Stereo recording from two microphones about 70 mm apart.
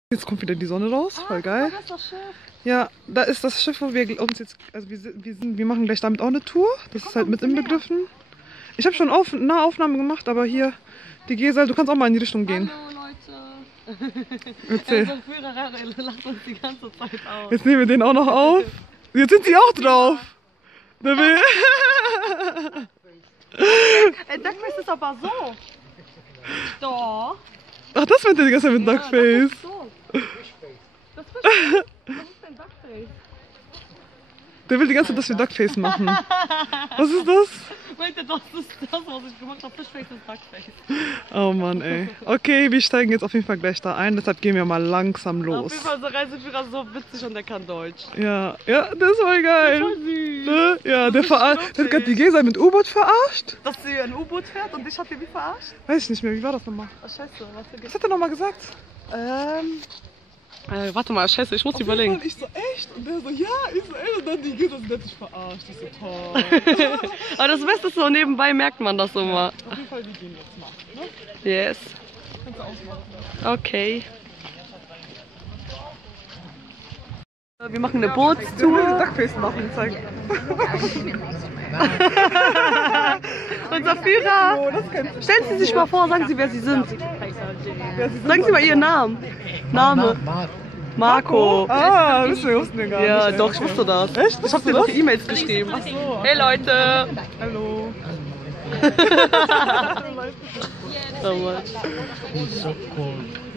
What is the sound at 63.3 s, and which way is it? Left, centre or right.
Speech, left.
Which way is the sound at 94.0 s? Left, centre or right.
Centre.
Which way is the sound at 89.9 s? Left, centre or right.
Left.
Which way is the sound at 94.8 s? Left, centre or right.
Left.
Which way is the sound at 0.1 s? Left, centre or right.
Centre.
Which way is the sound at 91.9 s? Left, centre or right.
Left.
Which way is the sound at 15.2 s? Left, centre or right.
Left.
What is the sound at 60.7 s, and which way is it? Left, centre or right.
Speech, centre.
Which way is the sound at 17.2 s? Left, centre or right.
Centre.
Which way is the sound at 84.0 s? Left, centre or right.
Centre.